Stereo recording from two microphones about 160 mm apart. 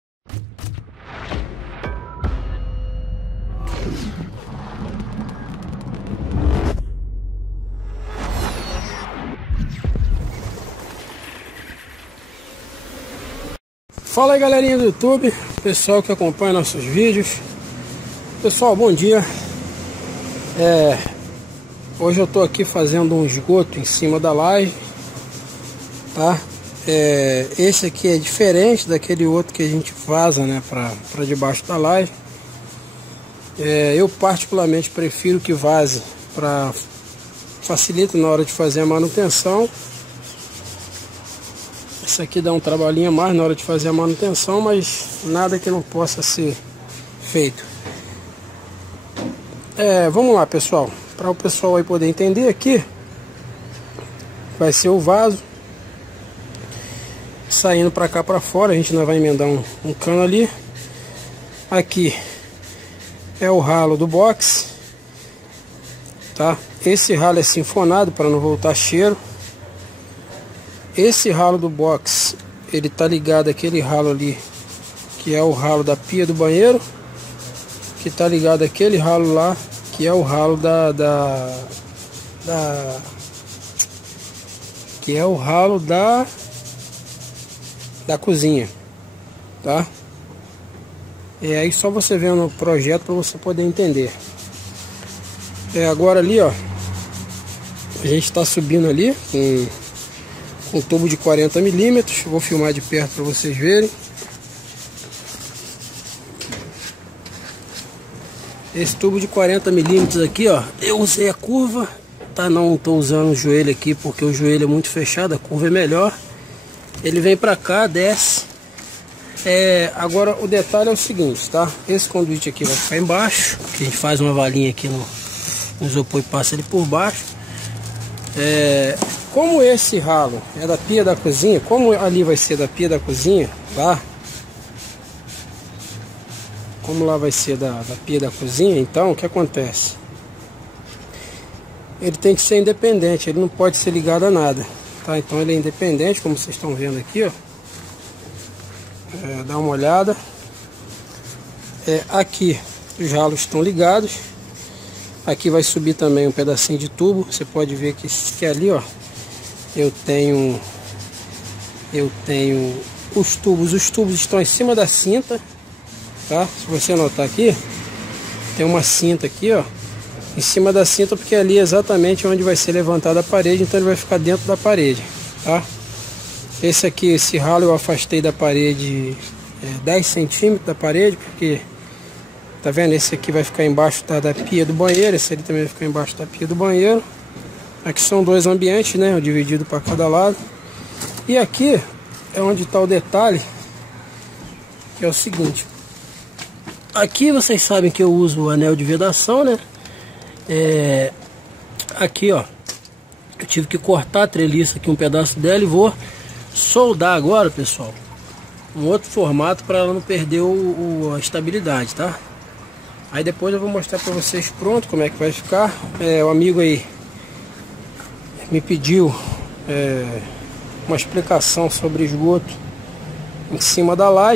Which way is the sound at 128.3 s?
5° left (ahead or behind).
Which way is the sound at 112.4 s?
5° left (ahead or behind).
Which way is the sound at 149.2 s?
5° left (ahead or behind).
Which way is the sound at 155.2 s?
Centre (ahead or behind).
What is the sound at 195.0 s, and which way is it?
Speech, 10° left (ahead or behind).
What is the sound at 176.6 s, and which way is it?
Speech, centre (ahead or behind).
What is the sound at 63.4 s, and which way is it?
Speech, 5° left (ahead or behind).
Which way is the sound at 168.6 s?
Centre (ahead or behind).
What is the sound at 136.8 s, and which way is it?
Speech, centre (ahead or behind).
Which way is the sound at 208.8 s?
Centre (ahead or behind).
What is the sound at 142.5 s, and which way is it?
Speech, 10° left (ahead or behind).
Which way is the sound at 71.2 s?
5° left (ahead or behind).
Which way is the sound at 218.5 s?
5° left (ahead or behind).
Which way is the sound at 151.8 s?
Centre (ahead or behind).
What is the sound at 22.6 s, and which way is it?
Speech, 10° left (ahead or behind).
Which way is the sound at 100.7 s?
5° left (ahead or behind).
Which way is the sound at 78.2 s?
Centre (ahead or behind).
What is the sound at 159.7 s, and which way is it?
Speech, centre (ahead or behind).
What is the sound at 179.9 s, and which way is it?
Speech, 15° left (ahead or behind).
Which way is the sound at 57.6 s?
10° left (ahead or behind).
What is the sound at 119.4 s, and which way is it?
Speech, 5° left (ahead or behind).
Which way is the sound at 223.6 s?
Centre (ahead or behind).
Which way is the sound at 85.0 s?
10° left (ahead or behind).